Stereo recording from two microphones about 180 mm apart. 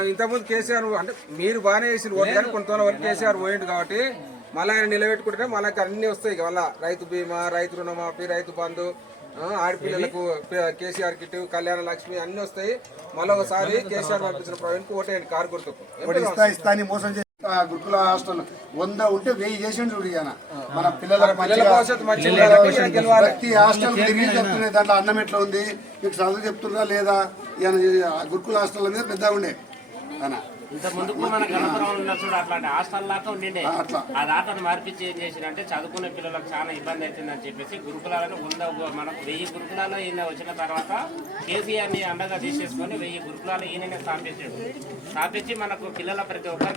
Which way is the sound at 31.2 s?
20° right (ahead or behind).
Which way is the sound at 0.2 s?
10° right (ahead or behind).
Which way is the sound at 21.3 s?
Centre (ahead or behind).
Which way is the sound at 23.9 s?
55° right (ahead or behind).